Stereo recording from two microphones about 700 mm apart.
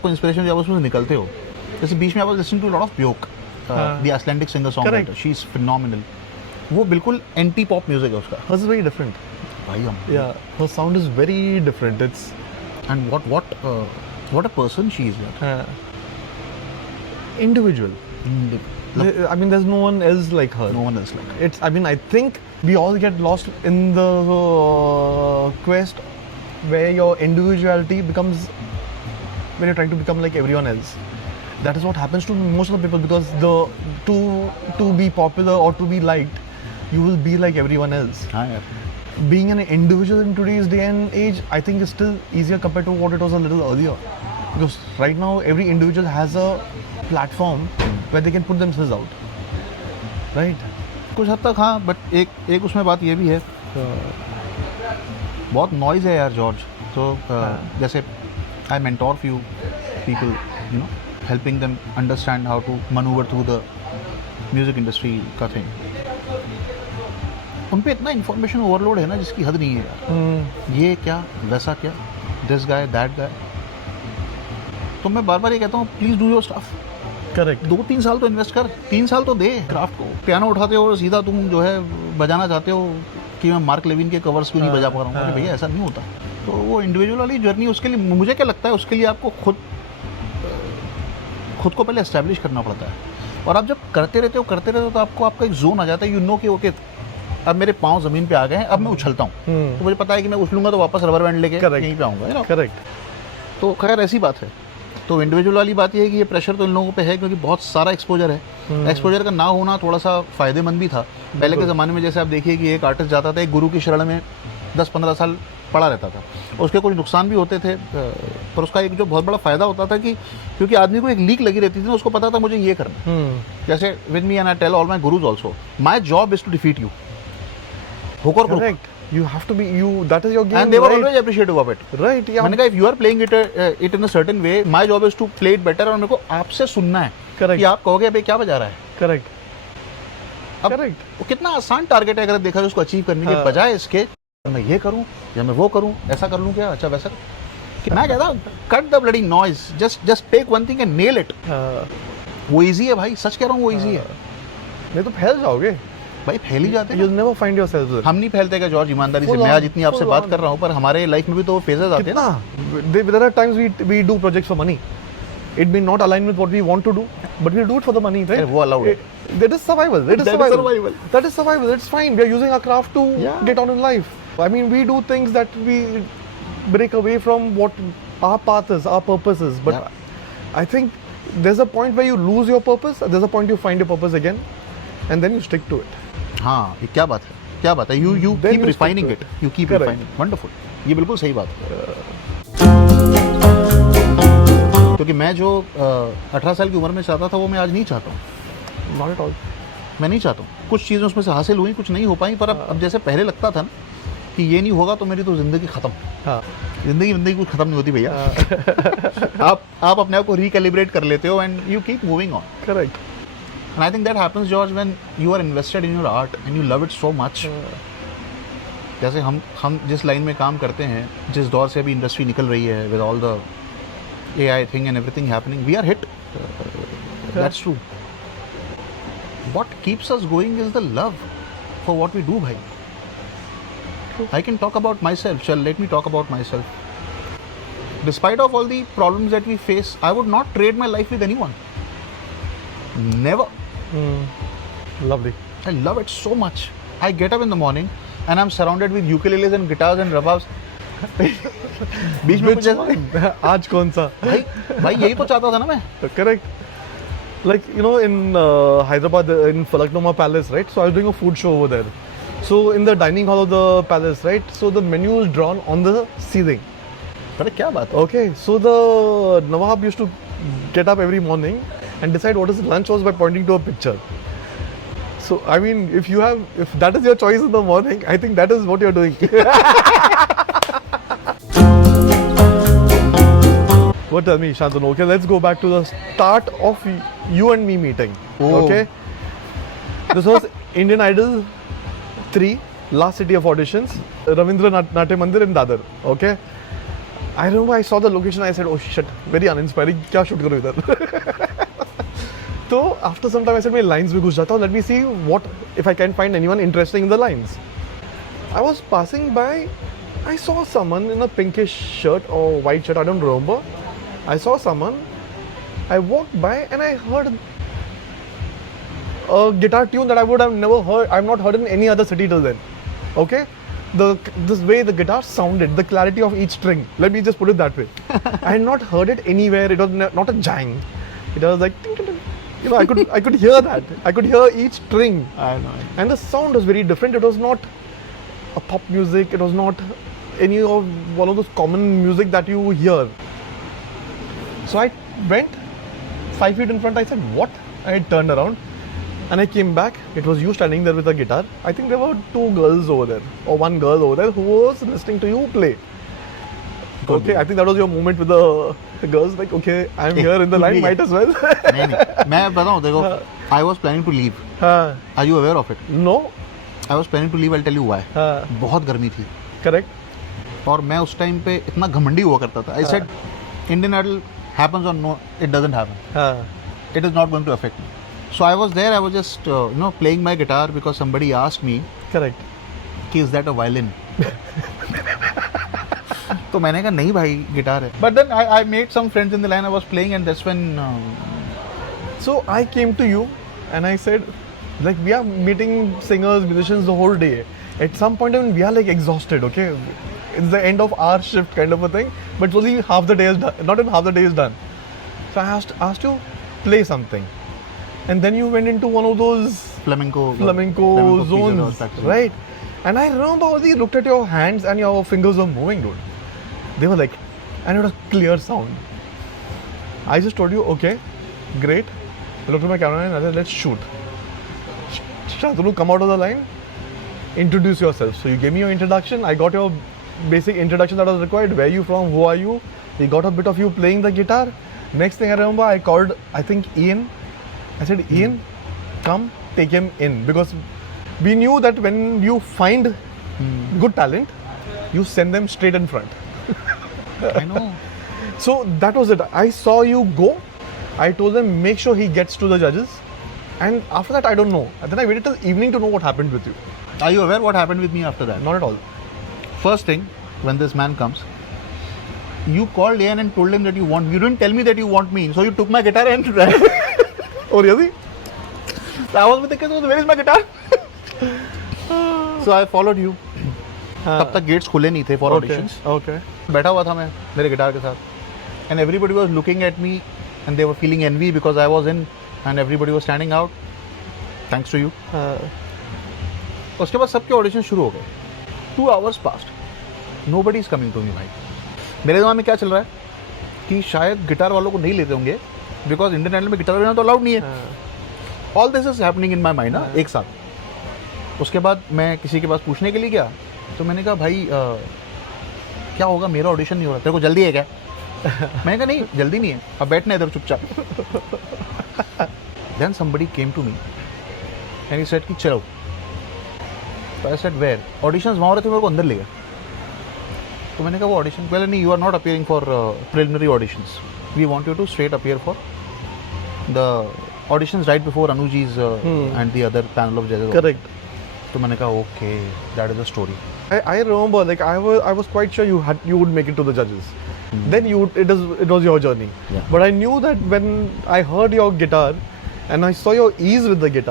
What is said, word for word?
Inspiration जब उसमें निकलते हो, जैसे बीच में I was listening to lot of ब्योक, the Icelandic singer songwriter, she is phenomenal. वो बिल्कुल एंटी पॉप म्यूजिक है उसका. हर्स इज वेरी डिफरेंट भाई. हम या हर sound is very different. It's and what what what a person she is. Individual. I mean, there's no one else like her. No one else like her. It's. I mean, I think we all get lost in the uh, quest where your individuality becomes when you're trying to become like everyone else. That is what happens to most of the people, because the to to be popular or to be liked, you will be like everyone else. Ah, yeah. Being an individual in today's day and age, I think is still easier compared to what it was a little earlier. Because right now, every individual has a platform where they can put themselves out, right? कुछ हद तक हाँ, but एक एक उसमें बात ये भी है, बहुत नॉइज़ है यार जॉर्ज. तो जैसे आई mentor few people, you know, helping them understand how to manoeuvre through the music industry का थिंग. उन पे इतना इन्फॉर्मेशन ओवरलोड है ना जिसकी हद नहीं है यार. hmm. ये क्या, वैसा क्या, दिस गाय दैट गाय. तो मैं बार बार ये कहता हूँ, please do your stuff. Correct. दो तीन साल तो इन्वेस्ट कर, तीन साल तो दे क्राफ्ट को. पियानो उठाते हो और सीधा तुम जो है बजाना चाहते हो कि मैं मार्क लेविन के कवर्स क्यों नहीं बजा पा रहा हूँ. भैया ऐसा नहीं होता. तो वो इंडिविजुअल वाली जर्नी, उसके लिए मुझे क्या लगता है, उसके लिए आपको खुद खुद को पहले एस्टैब्लिश करना पड़ता है. और आप जब करते रहते हो करते रहते हो तो आपको आपका एक जोन आ जाता है. यू नो कि ओके अब मेरे पाँव ज़मीन पे आ गए हैं, अब मैं उछलता हूँ. तो मुझे पता है कि मैं उछलूंगा तो वापस रबर बैंड लेके यहीं पे आऊँगा. करेक्ट. तो खैर ऐसी बात है. तो इंडिविजुअल वाली बात ये है कि ये प्रेशर तो इन लोगों पे है क्योंकि बहुत सारा एक्सपोजर है. एक्सपोजर का ना होना थोड़ा सा फ़ायदेमंद भी था. पहले के ज़माने में जैसे आप देखिए कि एक आर्टिस्ट जाता था, एक गुरु की शरण में दस पंद्रह साल पड़ा रहता था. उसके कुछ नुकसान भी होते थे, पर उसका एक जो बहुत बड़ा फ़ायदा होता था कि क्योंकि आदमी को एक लीक लगी रहती थी ना, उसको पता था मुझे ये करना. जैसे with me and I tell all my gurus also, my job is to defeat you. Hook और crook. You have to be you. That is your game. And they were right? always appreciative of it. Right. Yeah. मैंने कहा if you are playing it uh, it in a certain way, my job is to play it better. और मेरे को आपसे सुनना है. Correct. कि आप कहोगे अबे क्या बजा रहा है. Correct. अब Correct. वो कितना आसान टारगेट है अगर देखा जाए उसको अचीव करने के बजाय इसके मैं ये करूँ या मैं वो करूँ, ऐसा कर लूँ क्या, अच्छा वैसा. मैं कहता हूँ cut the bloody noise. Just just take one thing and nail it. वो easy है भाई, सच कह रहा हूँ वो easy है. नहीं तो फैल जाओगे भाई. फैल ही जाते हैं. You'll never find yourself there. हम नहीं फैलते क्या जॉर्ज, ईमानदारी से. मैं आज इतनी आपसे बात कर रहा हूँ पर हमारे लाइफ में भी तो फेजेस आते हैं ना. There are times we we do projects for money. It may not align with what we want to do, but we do it for the money, right? वो allowed है. That is survival. That is survival. That is survival. It's fine. We are using our craft to yeah. get on in life. I mean, we do things that we break away from what our path is, our purpose is. But yeah. I think there's a point where you lose your purpose. There's a point you find your purpose again, and then you stick to it. हाँ, ये क्या बात है, क्या बात है. You you keep refining it, you keep refining. Wonderful. ये बिल्कुल सही बात है. क्योंकि मैं जो अठारह साल की उम्र में चाहता था वो मैं आज नहीं चाहता हूँ. Not at all. मैं नहीं चाहता हूँ. कुछ चीज़ें उसमें से हासिल हुई, कुछ नहीं हो पाई. पर अब अब जैसे पहले लगता था ना कि ये नहीं होगा तो मेरी तो ज़िंदगी ख़त्म. हाँ. ज़िंदगी ज़िंदगी कुछ ख़त्म नहीं होती भैया. आप आप अपने आप को रिकैलिब्रेट कर लेते हो and you keep moving on. Correct. And I think that happens, George, when you are invested in your art and you love it so much. जैसे हम हम जिस लाइन में काम करते हैं, जिस दौर से अभी इंडस्ट्री निकल रही है with all the A I thing and everything happening, we are hit. That's true. What keeps us going is the love for what we do, bhai. I can talk about myself. Shall let me talk about myself. Despite of all the problems that we face, I would not trade my life with anyone. Never. Mm. Lovely. I love it so much. I get up in the morning and I'm surrounded with ukuleles and guitars and rababs. बीच में कुछ आज कौन सा भाई भाई यही तो चाहता था ना मैं. Correct. Like you know in uh, Hyderabad in Falaknuma Palace, right? So I was doing a food show over there. So in the dining hall of the palace, right? So the menu is drawn on the ceiling. अरे क्या बात है. Okay. So the Nawab used to get up every morning and decide what his lunch was by pointing to a picture. So I mean, if you have, if that is your choice in the morning, I think that is what you're doing. What tell me, Shantanu? Okay, let's go back to the start of you and me meeting. Oh. Okay, This was Indian Idol three, last city of auditions, Ravindra Natya Mandir in Dadar. Okay. I remember I saw the location. I said, "Oh shit, very uninspiring. क्या shoot करूँ इधर?" So after some time I said, "मैं lines में घुस जाता हूँ. Let me see what if I can find anyone interesting in the lines." I was passing by. I saw someone in a pinkish shirt or white shirt. I don't remember. I saw someone. I walked by and I heard a guitar tune that I would have never heard. I've not heard in any other city till then. Okay. The this way the guitar sounded, the clarity of each string. Let me just put it that way. I had not heard it anywhere. It was not a jang. It was like, you know, I could I could hear that. I could hear each string. I know. And the sound was very different. It was not a pop music. It was not any of one of those common music that you hear. So I went five feet in front. I said, "What?" I turned around. And I came back. It was you standing there with a guitar. I think there were two girls over there, or one girl over there who was listening to you play. Good okay, I think that was your moment with the girls. Like, okay, I'm here in the line, might as well. नहीं नहीं, मैं बताऊँ देखो. I was planning to leave. हाँ. Are you aware of it? No. I was planning to leave. I'll tell you why. हाँ. बहुत गर्मी थी. Correct. और मैं उस टाइम पे इतना घमंडी हुआ करता था. I said, Indian Idol happens or no, it doesn't happen. हाँ. It is not going to affect me. So I was there, I was just, uh, you know, playing my guitar because somebody asked me. Correct. Ki, is that a violin? तो मैंने कहा नहीं भाई guitar है. But then I, I made some friends in the line. I was playing and that's when. Uh, so I came to you and I said, like we are meeting singers, musicians the whole day. At some point when we are like exhausted, okay, it's the end of our shift kind of a thing. But only half the day is done. Not even half the day is done. So I asked asked you play something. And then you went into one of those flamenco, flamenco, flamenco zones, right? And I remember I looked at your hands and your fingers were moving, dude. They were like, and it was a clear sound. I just told you, okay, great. I looked at my camera and I said, let's shoot. Shantanu, come out of the line, introduce yourself. So you gave me your introduction. I got your basic introduction that was required. Where are you from? Who are you? We got a bit of you playing the guitar. Next thing I remember, I called, I think, Ian. I said, Ian, mm. come take him in, because we knew that when you find mm. good talent, you send them straight in front. I know. So that was it. I saw you go. I told them, make sure he gets to the judges. And after that, I don't know. And then I waited till evening to know what happened with you. Are you aware what happened with me after that? Not at all. First thing, when this man comes, you called Ian and told him that you want me. You didn't tell me that you want me. So you took my guitar and oh really? I was with the kids, where is my guitar? So I followed you. तब तक gates खुले नहीं थे for auditions. Okay. बैठा हुआ था मैं मेरे गिटार के साथ. And everybody was looking at me and they were feeling envy because I was in and everybody was standing out. Thanks to you. उसके बाद सबके auditions शुरू हो गए. Two hours passed. Nobody is coming to me भाई. मेरे दिमाग में क्या चल रहा है कि शायद गिटार वालों को नहीं लेते होंगे बिकॉज इंडियन आइडल में गिटार लेना तो अलाउड नहीं है. All this is happening in my mind ना एक साथ. उसके बाद मैं किसी के पास पूछने के लिए गया तो मैंने कहा भाई आ, क्या होगा, मेरा ऑडिशन नहीं हो रहा, तेरे को जल्दी है क्या? मैंने कहा नहीं जल्दी नहीं है, अब बैठना इधर चुपचाप. Then somebody came to me and he said कि चलो. तो आई सेड वेयर? ऑडिशंस वहाँ हो रहे थे, मेरे को अंदर ले गया. तो मैंने कहा वो ऑडिशन पहले नहीं, you are not appearing for preliminary auditions, we want you to straight appear for the auditions right before अनुजीज and the other panel of जजेस. करेक्ट. तो मैंने कहा okay, that is the story. I, I remember, like I was, I was quite sure you had, you would make it to the judges. Mm. Then you, it is, it was your journey. Yeah. But I knew that when I heard your guitar, and I saw your ease with the guitar.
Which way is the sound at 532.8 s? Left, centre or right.
Left.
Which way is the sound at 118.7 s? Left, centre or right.
Left.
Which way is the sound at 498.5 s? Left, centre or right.
Left.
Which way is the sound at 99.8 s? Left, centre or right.
Left.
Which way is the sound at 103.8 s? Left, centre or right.
Left.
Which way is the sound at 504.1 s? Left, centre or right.
Left.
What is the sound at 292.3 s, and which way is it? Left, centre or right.
Speech, right.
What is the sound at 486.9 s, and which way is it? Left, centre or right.
Speech, left.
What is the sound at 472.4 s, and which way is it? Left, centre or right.
Speech, left.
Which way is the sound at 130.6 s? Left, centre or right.
Left.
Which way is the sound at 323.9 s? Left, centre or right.
Right.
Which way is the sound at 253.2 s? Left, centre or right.
Right.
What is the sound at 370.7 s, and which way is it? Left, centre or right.
Speech, left.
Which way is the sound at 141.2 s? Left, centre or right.
Left.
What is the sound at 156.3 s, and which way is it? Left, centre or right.
A man's voice, left.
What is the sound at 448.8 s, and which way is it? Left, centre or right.
Speech, right.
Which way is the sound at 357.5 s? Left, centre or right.
Right.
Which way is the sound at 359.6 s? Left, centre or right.
Right.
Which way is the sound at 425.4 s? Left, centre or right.
Right.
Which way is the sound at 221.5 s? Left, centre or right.
Left.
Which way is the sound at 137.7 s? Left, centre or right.
Left.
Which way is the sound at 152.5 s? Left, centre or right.
Left.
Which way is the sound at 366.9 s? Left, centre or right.
Left.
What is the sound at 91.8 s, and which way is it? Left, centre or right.
Speech, left.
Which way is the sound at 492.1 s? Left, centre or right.
Left.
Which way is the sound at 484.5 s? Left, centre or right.
Left.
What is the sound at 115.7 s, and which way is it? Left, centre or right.
Speech, left.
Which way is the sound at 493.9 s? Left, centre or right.
Left.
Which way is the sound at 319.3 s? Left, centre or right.
Right.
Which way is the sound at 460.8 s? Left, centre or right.
Left.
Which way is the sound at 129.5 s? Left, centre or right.
Right.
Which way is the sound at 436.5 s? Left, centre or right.
Right.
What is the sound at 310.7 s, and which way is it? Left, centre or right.
A man's voice, right.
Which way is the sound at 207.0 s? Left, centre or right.
Left.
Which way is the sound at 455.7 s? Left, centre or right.
Right.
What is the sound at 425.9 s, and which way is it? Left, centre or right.
Speech, right.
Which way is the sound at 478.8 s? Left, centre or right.
Left.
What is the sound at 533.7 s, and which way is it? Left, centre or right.
Speech, right.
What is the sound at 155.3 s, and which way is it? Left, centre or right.
Speech, right.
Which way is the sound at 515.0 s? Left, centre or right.
Left.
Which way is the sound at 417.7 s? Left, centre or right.
Right.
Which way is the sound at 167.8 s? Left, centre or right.
Right.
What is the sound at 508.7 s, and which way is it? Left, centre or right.
Speech, left.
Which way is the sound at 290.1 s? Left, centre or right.
Left.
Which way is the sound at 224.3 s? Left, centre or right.
Left.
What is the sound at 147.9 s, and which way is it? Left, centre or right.
A man's voice, left.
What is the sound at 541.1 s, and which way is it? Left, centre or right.
Speech, right.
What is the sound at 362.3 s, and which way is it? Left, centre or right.
Speech, left.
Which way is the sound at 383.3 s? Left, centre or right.
Left.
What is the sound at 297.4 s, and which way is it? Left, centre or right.
Speech, right.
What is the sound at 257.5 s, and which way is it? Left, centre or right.
A man's voice, right.